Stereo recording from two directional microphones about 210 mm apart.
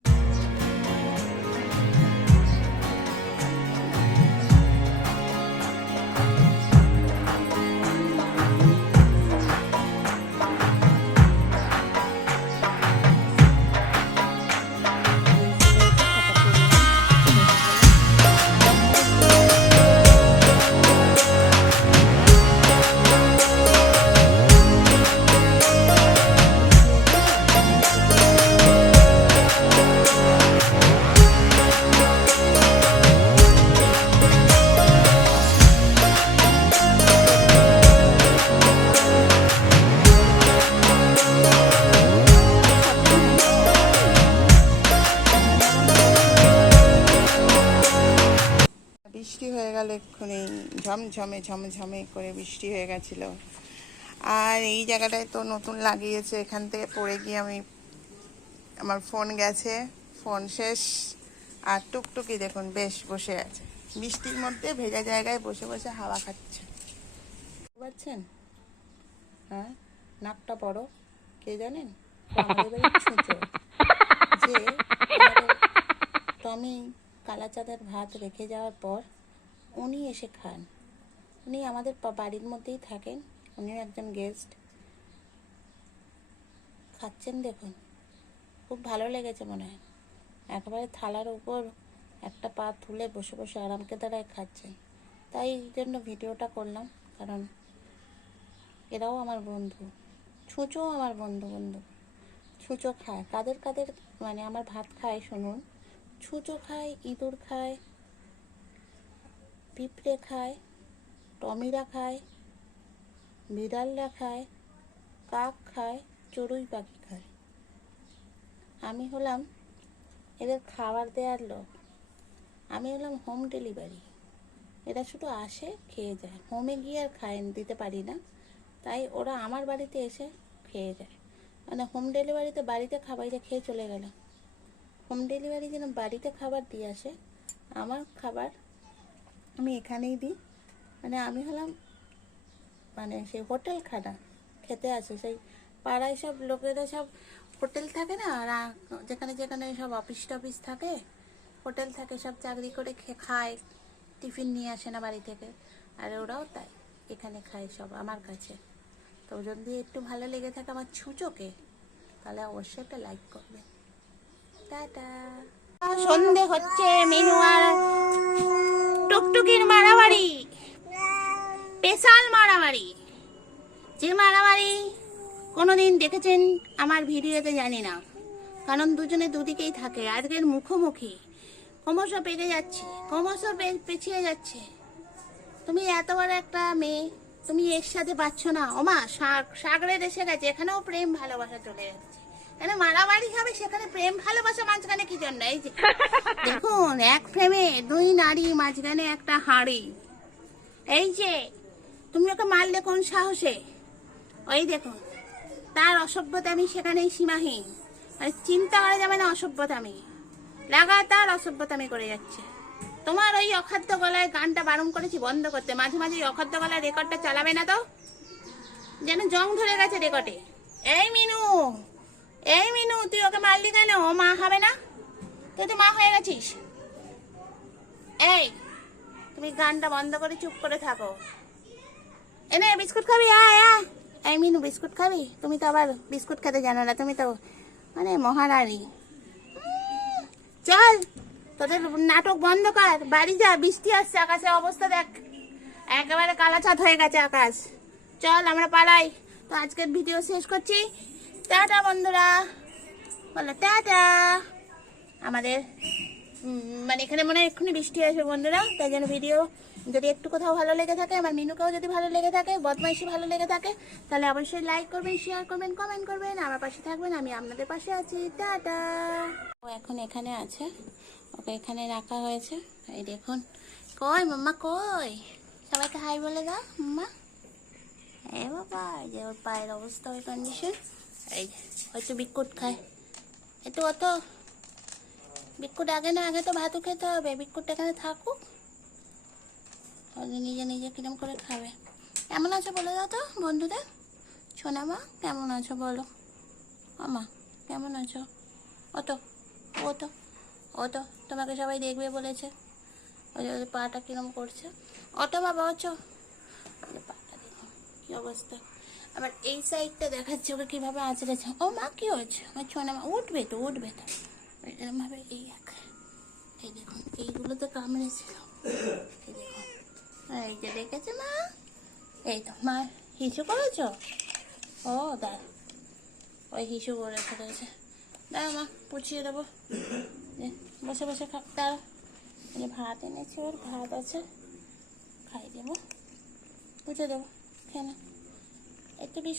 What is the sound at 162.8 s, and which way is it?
A woman's voice, 5° right (ahead or behind).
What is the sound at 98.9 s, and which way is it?
A woman's voice, 5° right (ahead or behind).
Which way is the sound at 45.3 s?
Centre (ahead or behind).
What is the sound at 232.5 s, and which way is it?
A woman's voice, 15° left (ahead or behind).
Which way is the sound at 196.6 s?
15° left (ahead or behind).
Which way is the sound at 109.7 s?
Centre (ahead or behind).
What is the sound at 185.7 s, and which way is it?
Speech, centre (ahead or behind).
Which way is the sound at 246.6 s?
20° left (ahead or behind).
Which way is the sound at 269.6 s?
Centre (ahead or behind).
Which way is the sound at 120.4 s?
Centre (ahead or behind).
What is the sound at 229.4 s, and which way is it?
A woman's voice, 10° left (ahead or behind).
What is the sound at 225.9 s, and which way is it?
A woman's voice, 25° left (ahead or behind).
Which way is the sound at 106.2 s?
Centre (ahead or behind).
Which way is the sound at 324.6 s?
10° right (ahead or behind).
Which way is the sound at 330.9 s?
5° right (ahead or behind).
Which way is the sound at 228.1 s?
20° left (ahead or behind).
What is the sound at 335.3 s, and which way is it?
A woman's voice, 15° right (ahead or behind).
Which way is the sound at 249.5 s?
10° left (ahead or behind).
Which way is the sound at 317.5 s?
10° right (ahead or behind).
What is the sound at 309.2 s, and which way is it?
A woman's voice, 10° left (ahead or behind).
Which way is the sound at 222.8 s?
10° left (ahead or behind).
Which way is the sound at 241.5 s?
15° left (ahead or behind).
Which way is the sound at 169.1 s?
5° left (ahead or behind).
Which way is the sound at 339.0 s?
10° right (ahead or behind).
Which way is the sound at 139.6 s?
5° left (ahead or behind).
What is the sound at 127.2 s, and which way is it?
A woman's voice, centre (ahead or behind).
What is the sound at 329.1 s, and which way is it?
A woman's voice, 10° right (ahead or behind).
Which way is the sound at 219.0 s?
5° left (ahead or behind).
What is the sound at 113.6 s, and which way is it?
A woman's voice, 5° left (ahead or behind).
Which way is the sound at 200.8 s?
5° left (ahead or behind).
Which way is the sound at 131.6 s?
Centre (ahead or behind).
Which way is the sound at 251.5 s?
Centre (ahead or behind).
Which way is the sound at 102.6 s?
5° right (ahead or behind).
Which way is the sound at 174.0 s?
5° left (ahead or behind).